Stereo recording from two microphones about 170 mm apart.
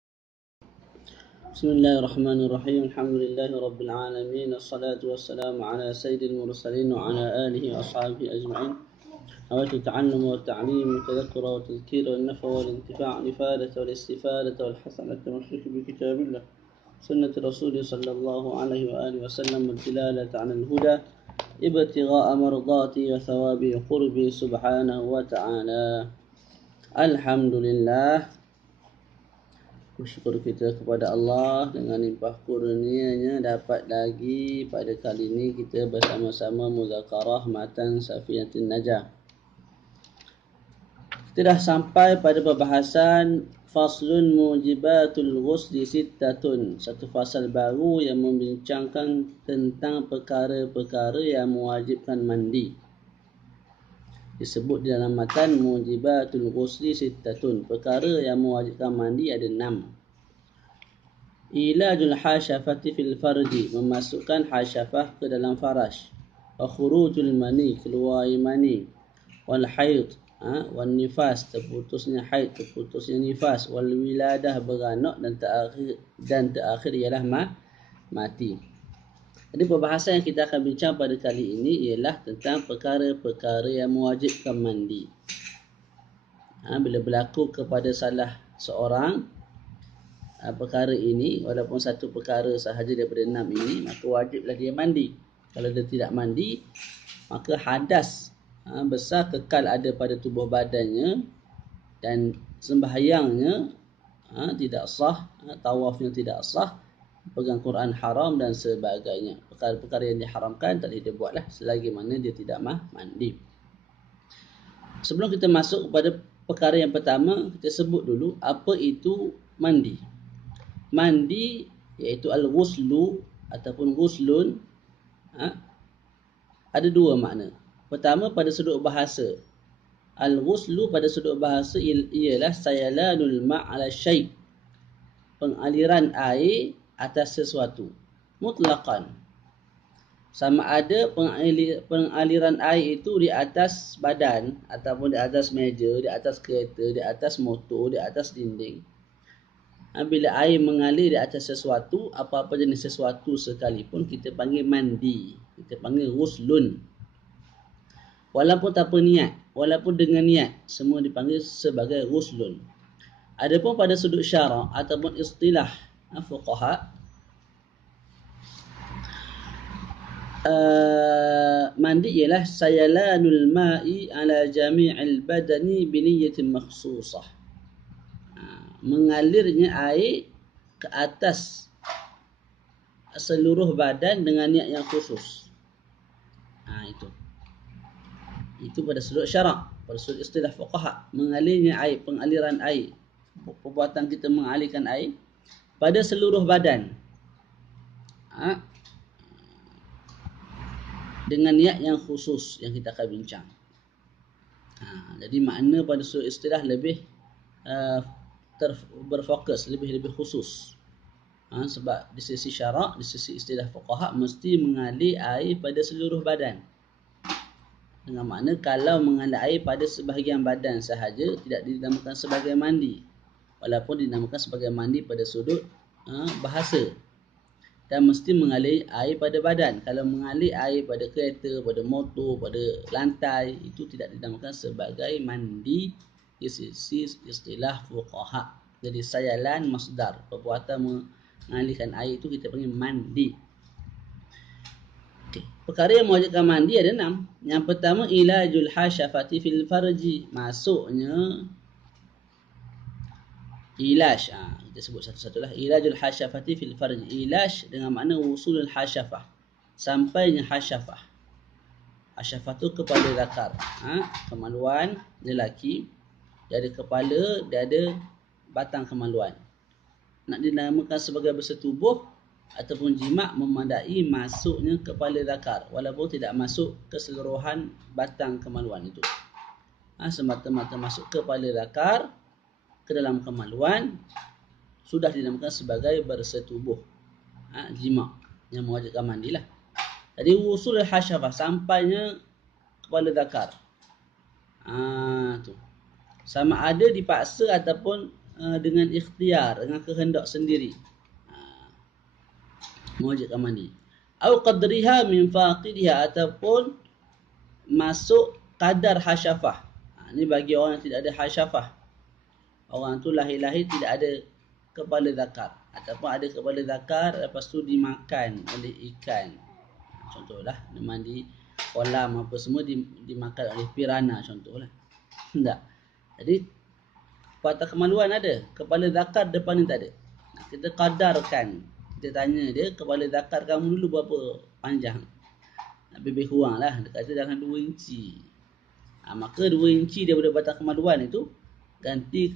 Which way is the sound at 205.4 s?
Centre (ahead or behind).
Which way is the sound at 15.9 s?
Centre (ahead or behind).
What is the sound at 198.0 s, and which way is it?
Clicking, centre (ahead or behind).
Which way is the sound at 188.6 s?
Centre (ahead or behind).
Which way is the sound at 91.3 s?
Centre (ahead or behind).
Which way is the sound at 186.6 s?
Centre (ahead or behind).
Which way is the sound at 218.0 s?
5° left (ahead or behind).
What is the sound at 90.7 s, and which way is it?
Speech, centre (ahead or behind).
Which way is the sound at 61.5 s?
5° left (ahead or behind).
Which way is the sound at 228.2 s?
5° left (ahead or behind).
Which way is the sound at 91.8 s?
5° left (ahead or behind).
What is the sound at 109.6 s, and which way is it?
Speech, 5° left (ahead or behind).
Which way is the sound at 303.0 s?
Centre (ahead or behind).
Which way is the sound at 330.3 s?
5° left (ahead or behind).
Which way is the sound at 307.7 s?
5° left (ahead or behind).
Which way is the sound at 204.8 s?
Centre (ahead or behind).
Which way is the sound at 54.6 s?
Centre (ahead or behind).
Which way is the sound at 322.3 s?
5° left (ahead or behind).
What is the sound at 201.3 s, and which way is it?
Speech, centre (ahead or behind).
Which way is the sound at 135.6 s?
5° left (ahead or behind).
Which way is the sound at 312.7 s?
5° left (ahead or behind).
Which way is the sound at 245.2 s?
5° left (ahead or behind).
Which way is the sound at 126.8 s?
5° left (ahead or behind).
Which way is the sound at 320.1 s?
5° left (ahead or behind).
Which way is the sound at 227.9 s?
Centre (ahead or behind).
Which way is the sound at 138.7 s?
5° left (ahead or behind).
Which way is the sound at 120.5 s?
5° left (ahead or behind).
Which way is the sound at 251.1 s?
Centre (ahead or behind).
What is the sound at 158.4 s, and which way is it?
Speech, centre (ahead or behind).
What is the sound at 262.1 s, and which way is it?
A man's voice, centre (ahead or behind).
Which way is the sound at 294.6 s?
5° left (ahead or behind).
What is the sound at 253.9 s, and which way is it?
A man's voice, centre (ahead or behind).